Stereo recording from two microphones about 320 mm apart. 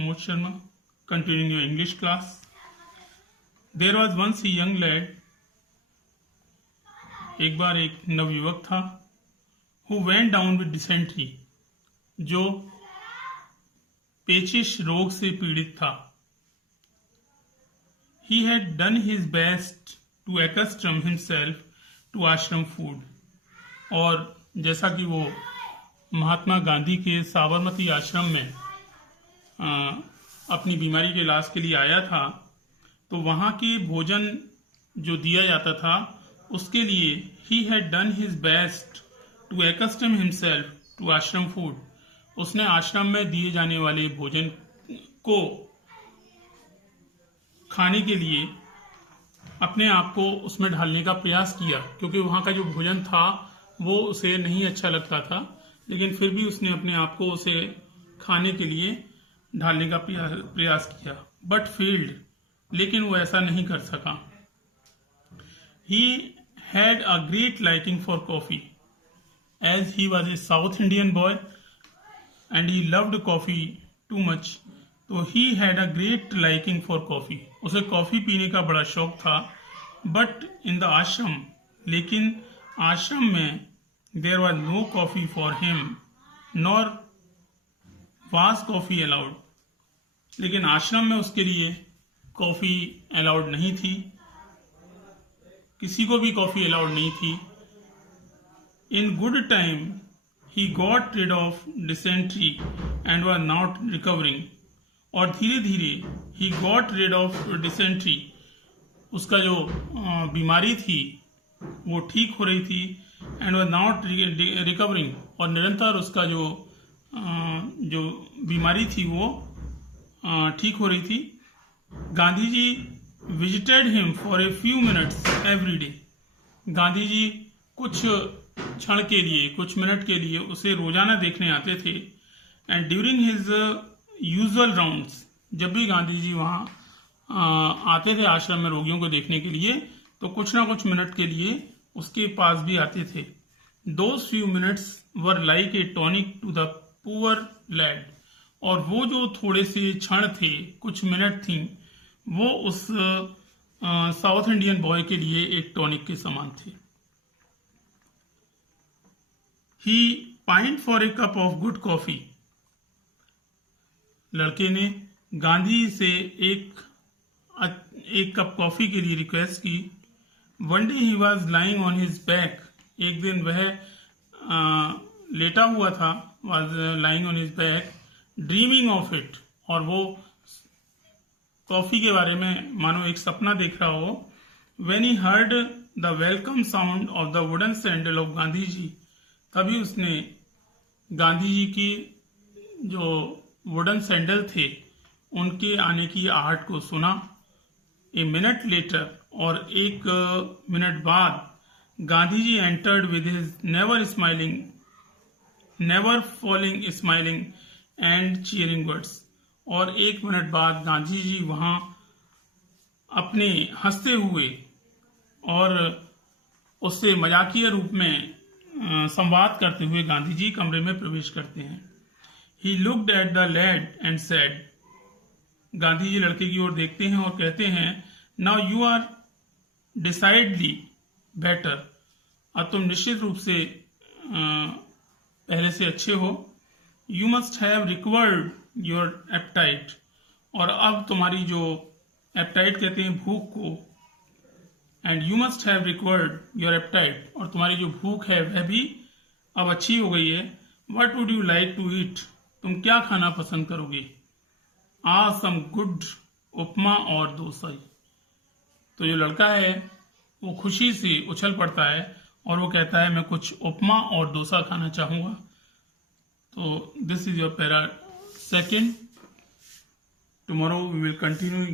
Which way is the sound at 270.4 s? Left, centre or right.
Centre.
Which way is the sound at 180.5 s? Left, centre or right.
Centre.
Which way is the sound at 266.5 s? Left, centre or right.
Centre.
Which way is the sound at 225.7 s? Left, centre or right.
Centre.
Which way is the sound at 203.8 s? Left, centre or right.
Centre.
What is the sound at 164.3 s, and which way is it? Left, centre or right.
Speech, centre.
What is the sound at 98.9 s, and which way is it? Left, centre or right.
A man's voice, centre.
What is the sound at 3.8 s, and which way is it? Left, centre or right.
Speech, centre.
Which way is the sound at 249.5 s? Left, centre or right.
Centre.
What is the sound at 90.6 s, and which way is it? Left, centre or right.
A man's voice, centre.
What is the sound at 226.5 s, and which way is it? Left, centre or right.
Speech, centre.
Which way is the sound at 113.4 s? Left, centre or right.
Centre.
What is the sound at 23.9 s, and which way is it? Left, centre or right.
A man's voice, centre.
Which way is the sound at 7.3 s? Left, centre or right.
Centre.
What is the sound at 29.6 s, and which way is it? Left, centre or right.
A man's voice, left.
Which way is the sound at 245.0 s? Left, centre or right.
Centre.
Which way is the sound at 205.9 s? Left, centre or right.
Centre.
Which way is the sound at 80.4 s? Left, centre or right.
Centre.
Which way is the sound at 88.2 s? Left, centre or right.
Centre.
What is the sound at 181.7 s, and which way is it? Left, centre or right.
A man's voice, centre.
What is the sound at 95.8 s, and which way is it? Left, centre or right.
A man's voice, centre.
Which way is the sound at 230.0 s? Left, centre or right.
Centre.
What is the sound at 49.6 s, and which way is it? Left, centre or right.
A man's voice, centre.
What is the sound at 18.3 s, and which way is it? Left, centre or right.
Speech, centre.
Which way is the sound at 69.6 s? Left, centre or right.
Centre.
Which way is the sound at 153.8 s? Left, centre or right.
Centre.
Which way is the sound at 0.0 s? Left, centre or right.
Centre.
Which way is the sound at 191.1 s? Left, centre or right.
Centre.